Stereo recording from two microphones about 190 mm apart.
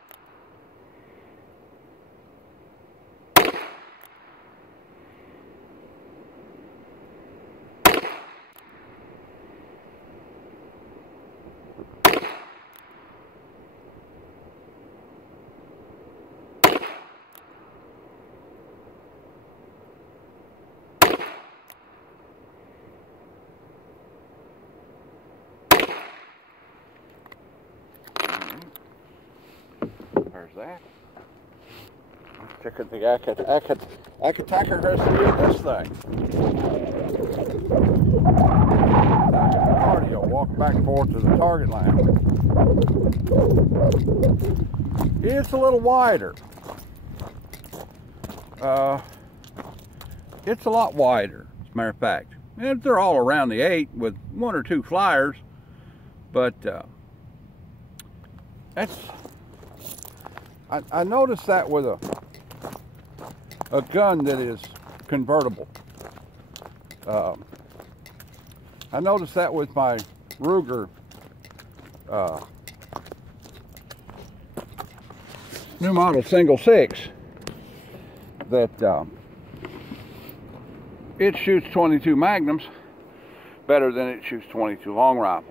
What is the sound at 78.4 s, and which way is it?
Speech, 10° right (ahead or behind).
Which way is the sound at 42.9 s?
5° right (ahead or behind).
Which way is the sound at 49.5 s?
15° right (ahead or behind).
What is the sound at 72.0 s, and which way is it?
Speech, 25° right (ahead or behind).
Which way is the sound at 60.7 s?
25° right (ahead or behind).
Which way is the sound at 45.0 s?
15° right (ahead or behind).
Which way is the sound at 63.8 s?
25° right (ahead or behind).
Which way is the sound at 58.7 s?
10° right (ahead or behind).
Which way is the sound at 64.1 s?
20° right (ahead or behind).